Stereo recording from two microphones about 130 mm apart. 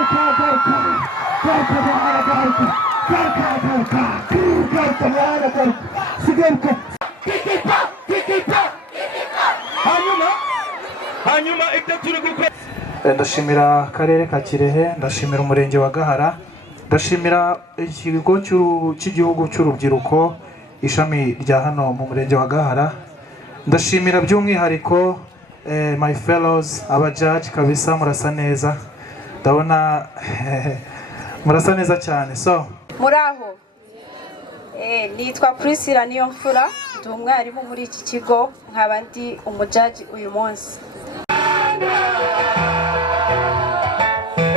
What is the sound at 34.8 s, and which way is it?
A woman's voice, 40° left (ahead or behind).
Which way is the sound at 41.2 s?
40° right (ahead or behind).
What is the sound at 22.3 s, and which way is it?
Speech, 25° left (ahead or behind).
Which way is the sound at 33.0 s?
35° left (ahead or behind).